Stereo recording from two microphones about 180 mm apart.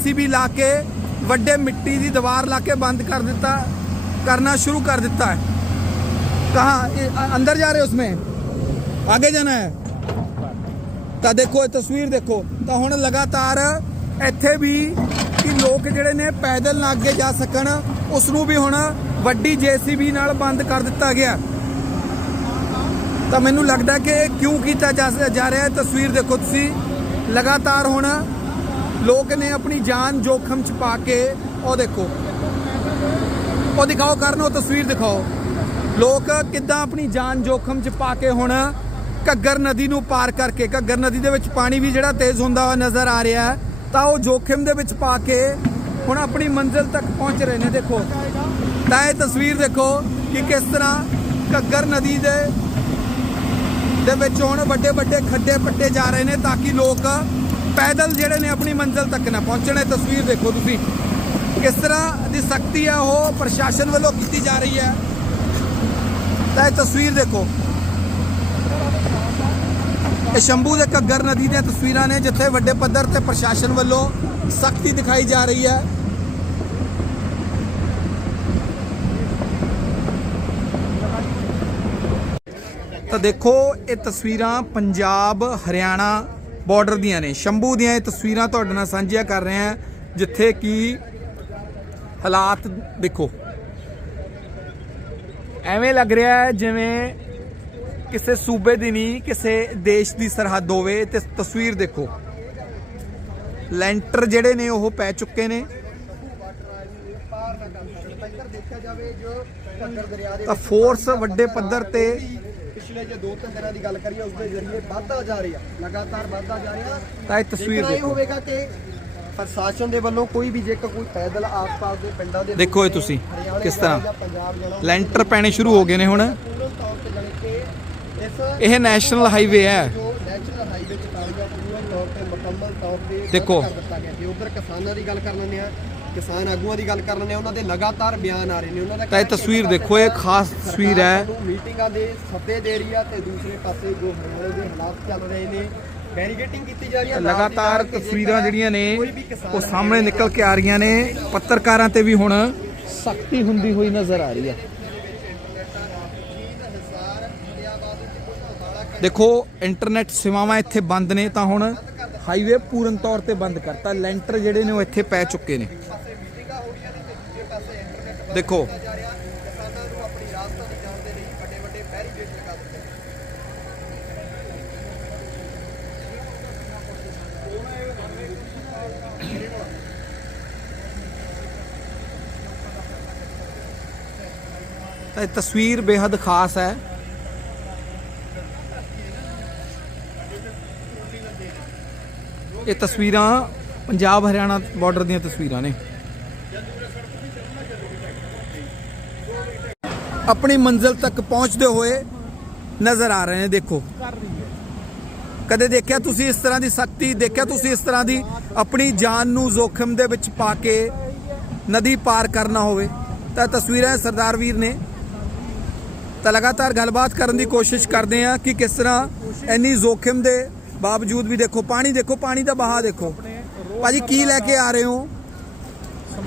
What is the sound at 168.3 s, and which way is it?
Speech, 5° left (ahead or behind).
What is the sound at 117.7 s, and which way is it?
Speech, 25° right (ahead or behind).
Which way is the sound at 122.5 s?
10° right (ahead or behind).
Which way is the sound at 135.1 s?
50° left (ahead or behind).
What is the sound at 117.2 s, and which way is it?
Speech, 10° right (ahead or behind).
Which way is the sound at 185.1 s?
Centre (ahead or behind).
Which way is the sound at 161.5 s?
15° right (ahead or behind).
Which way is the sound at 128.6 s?
5° left (ahead or behind).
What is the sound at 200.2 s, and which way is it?
Speech, 15° right (ahead or behind).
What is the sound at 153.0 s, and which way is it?
Speech, 10° left (ahead or behind).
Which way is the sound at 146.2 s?
50° left (ahead or behind).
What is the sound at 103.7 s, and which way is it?
Speech, centre (ahead or behind).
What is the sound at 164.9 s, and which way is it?
Speech, 5° right (ahead or behind).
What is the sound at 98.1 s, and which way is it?
Speech, 10° left (ahead or behind).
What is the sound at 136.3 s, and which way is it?
Speech, 40° left (ahead or behind).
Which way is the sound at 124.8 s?
5° right (ahead or behind).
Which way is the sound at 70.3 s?
15° left (ahead or behind).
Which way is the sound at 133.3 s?
5° left (ahead or behind).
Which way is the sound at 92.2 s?
Centre (ahead or behind).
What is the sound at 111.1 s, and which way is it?
Speech, 5° right (ahead or behind).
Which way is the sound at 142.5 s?
60° left (ahead or behind).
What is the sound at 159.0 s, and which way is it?
Speech, centre (ahead or behind).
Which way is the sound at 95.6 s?
5° left (ahead or behind).